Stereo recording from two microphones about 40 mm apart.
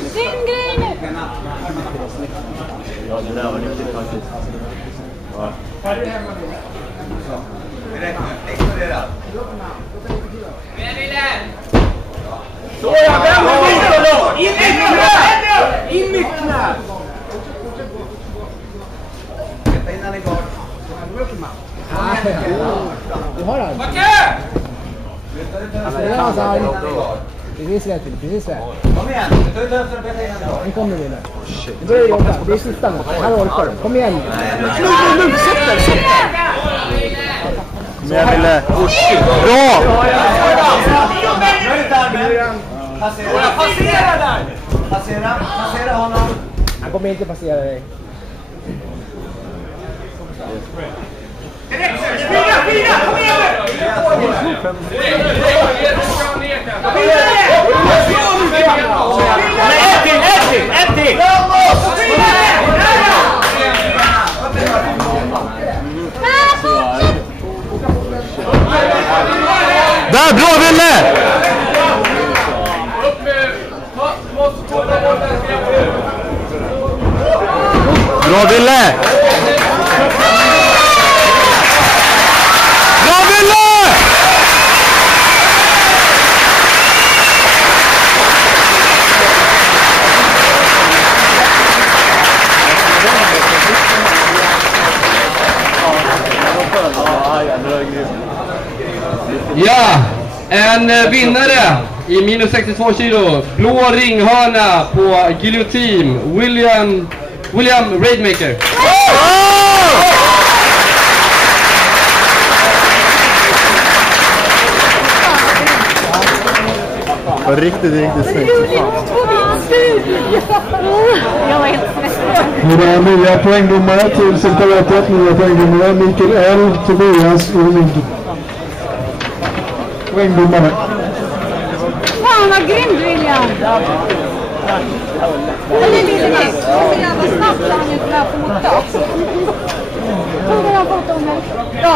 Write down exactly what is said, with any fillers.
Singing! Ja, det där var nyttigt faktiskt. Ja. Exploderar. Vem vill det? Så ja, vem vill det då? In i knä! In i knä! Sätta innan i bort. Du har den. Macke! Precis rätt, precis rätt. Kom igen, ta ut lösen och bättre innan idag. Nu kommer vi nu. Nu börjar jobba, det är sista nu. Här orkar du, kom igen. Nu, nu, sätt dig, sätt dig. Men jag ville... Bra! Passera, passera där! Passera, passera honom. Han kommer inte passera dig. Direkt, springa, springa, kom igen nu! Ett till, ett till, ett till! Där, bra Ville! Bra Ville! Bra Ville! Ja, en vinnare i minus sextiotvå kilo, blå ringhörna på Giljotin, William William Raidmaker. Riktigt, riktigt snyggt. Jag var helt stressad. Våra nya poängdomare till sekretariatet, nya poängdomare Mikael L, Tobias och Mikael. Poängdomare. Fan vad grymt William! Det är lite nytt. Jag var snabbt han ut där på motor. Tog jag foton med.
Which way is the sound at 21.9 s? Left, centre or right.
Centre.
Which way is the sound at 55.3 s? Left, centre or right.
Centre.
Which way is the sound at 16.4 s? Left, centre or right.
Right.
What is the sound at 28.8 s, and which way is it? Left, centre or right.
Speech, centre.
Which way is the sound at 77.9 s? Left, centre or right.
Centre.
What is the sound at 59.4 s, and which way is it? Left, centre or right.
Speech, right.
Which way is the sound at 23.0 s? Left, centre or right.
Centre.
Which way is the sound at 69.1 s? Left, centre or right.
Right.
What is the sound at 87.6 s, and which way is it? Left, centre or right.
Applause, centre.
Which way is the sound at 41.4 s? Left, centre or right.
Centre.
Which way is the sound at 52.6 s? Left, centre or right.
Right.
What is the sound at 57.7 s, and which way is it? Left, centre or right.
Speech, centre.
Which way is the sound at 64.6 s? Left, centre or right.
Centre.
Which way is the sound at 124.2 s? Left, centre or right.
Centre.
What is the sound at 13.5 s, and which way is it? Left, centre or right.
Speech, right.